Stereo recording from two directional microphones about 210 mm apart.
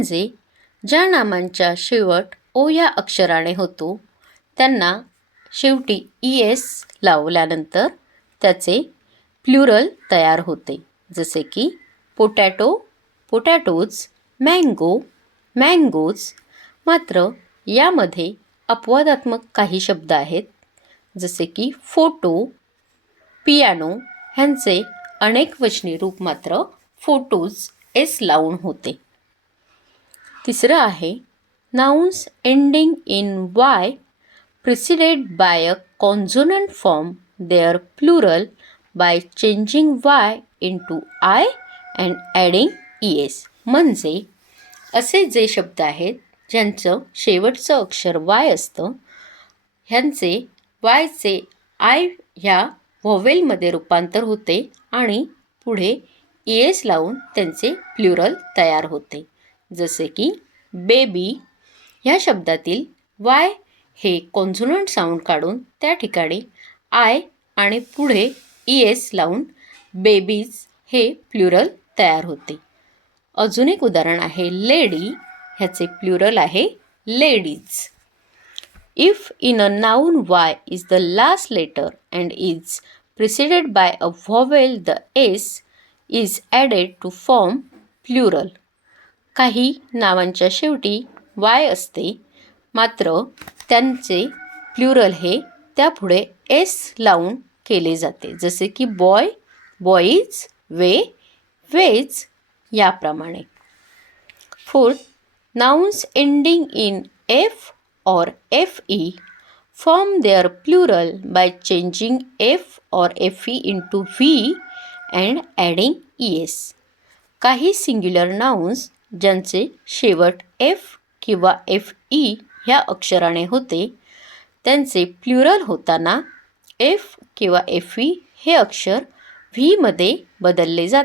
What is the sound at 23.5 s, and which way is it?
Speech, 25° right (ahead or behind).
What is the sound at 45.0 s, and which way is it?
Speech, 40° right (ahead or behind).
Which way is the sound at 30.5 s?
25° right (ahead or behind).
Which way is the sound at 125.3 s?
25° right (ahead or behind).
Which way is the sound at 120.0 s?
30° right (ahead or behind).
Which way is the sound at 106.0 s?
25° right (ahead or behind).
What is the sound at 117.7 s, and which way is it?
Speech, 30° right (ahead or behind).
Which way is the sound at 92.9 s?
25° right (ahead or behind).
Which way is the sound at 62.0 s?
35° right (ahead or behind).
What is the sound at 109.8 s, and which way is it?
Speech, 25° right (ahead or behind).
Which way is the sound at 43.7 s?
30° right (ahead or behind).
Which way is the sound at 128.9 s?
25° right (ahead or behind).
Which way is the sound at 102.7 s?
25° right (ahead or behind).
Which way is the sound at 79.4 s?
25° right (ahead or behind).